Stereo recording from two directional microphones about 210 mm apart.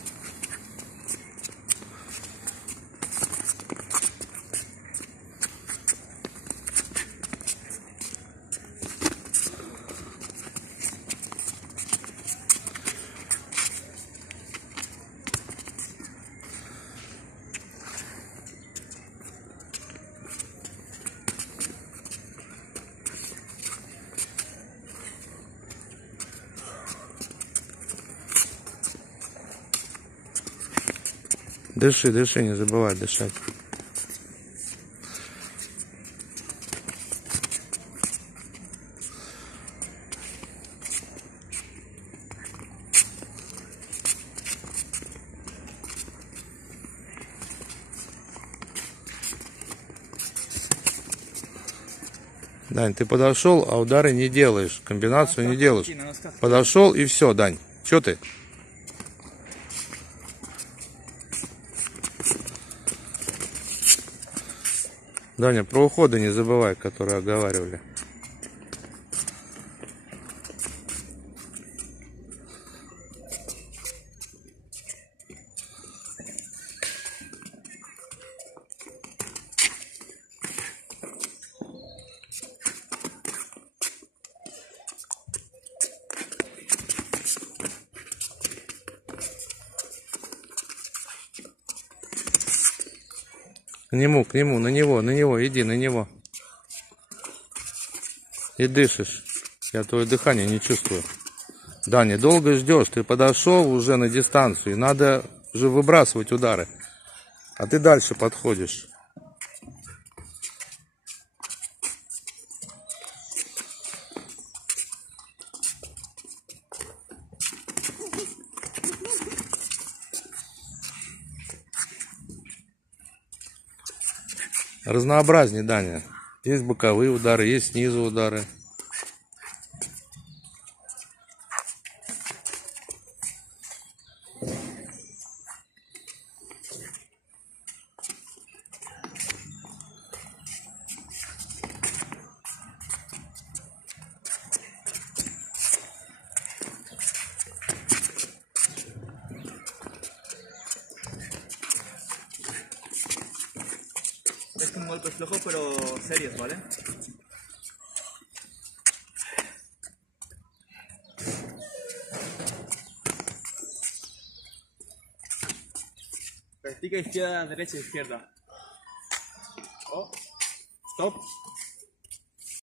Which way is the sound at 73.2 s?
10° right (ahead or behind).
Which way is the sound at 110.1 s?
Centre (ahead or behind).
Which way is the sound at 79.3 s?
Centre (ahead or behind).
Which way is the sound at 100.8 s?
10° right (ahead or behind).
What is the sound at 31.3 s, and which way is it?
Speech, 5° left (ahead or behind).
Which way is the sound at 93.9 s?
10° left (ahead or behind).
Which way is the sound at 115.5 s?
Centre (ahead or behind).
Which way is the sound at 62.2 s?
10° right (ahead or behind).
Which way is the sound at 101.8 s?
5° left (ahead or behind).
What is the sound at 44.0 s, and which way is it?
Writing, centre (ahead or behind).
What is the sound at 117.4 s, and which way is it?
Horse, 5° right (ahead or behind).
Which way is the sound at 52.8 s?
Centre (ahead or behind).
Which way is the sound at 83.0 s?
10° right (ahead or behind).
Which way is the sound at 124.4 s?
5° left (ahead or behind).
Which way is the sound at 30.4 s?
5° right (ahead or behind).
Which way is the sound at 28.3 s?
10° right (ahead or behind).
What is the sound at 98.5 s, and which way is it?
Speech, 10° left (ahead or behind).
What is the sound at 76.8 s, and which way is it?
Music, 45° right (ahead or behind).